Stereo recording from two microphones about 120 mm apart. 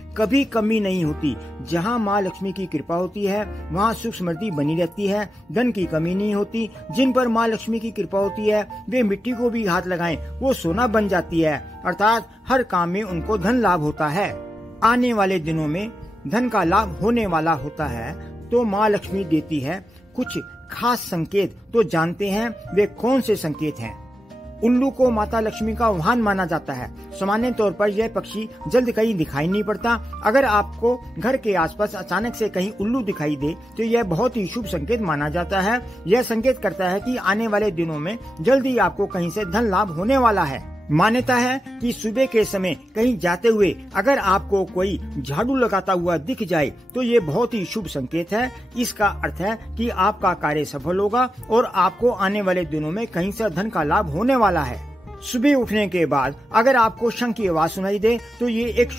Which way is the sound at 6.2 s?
25° left (ahead or behind).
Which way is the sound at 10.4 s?
15° left (ahead or behind).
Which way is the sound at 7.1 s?
Centre (ahead or behind).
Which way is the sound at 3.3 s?
Centre (ahead or behind).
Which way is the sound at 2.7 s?
25° left (ahead or behind).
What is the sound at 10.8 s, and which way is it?
Speech, centre (ahead or behind).